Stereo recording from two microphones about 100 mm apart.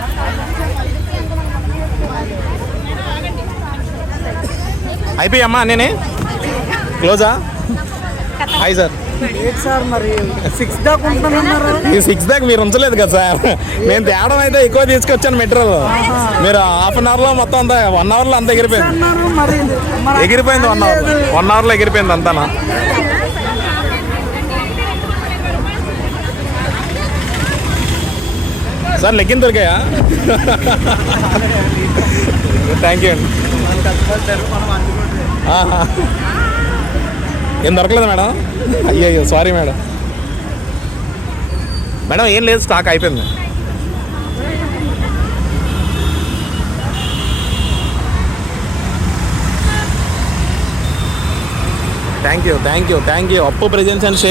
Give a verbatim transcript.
అయిపోయమ్మా నేనే క్లోజా hi sir sir మరి six దాకా ఉంటున్నారు సిక్స్ దాకా మీరు ఉంచలేదు కదా సార్ నేను తేవడం అయితే ఎక్కువ తీసుకొచ్చాను మెటీరియల్ మీరు హాఫ్ అన్ అవర్లో మొత్తం అంతా వన్ అవర్లో అంతా ఎగిరిపోయింది ఎగిరిపోయింది వన్ అవర్ వన్ అవర్లో ఎగిరిపోయింది అంతానా సార్ లెగ్గిన్ దొరికాయా థ్యాంక్ యూ అండి ఏం దొరకలేదు మేడం అయ్యో అయ్యో సారీ మేడం మేడం ఏం లేదు స్టాక్ అయిపోయింది thank you thank you thank you అప్పు ప్రెజెన్స్ అండ్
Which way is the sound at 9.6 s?
25° left (ahead or behind).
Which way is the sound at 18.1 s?
75° left (ahead or behind).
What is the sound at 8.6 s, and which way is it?
Speech, 40° left (ahead or behind).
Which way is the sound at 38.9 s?
50° left (ahead or behind).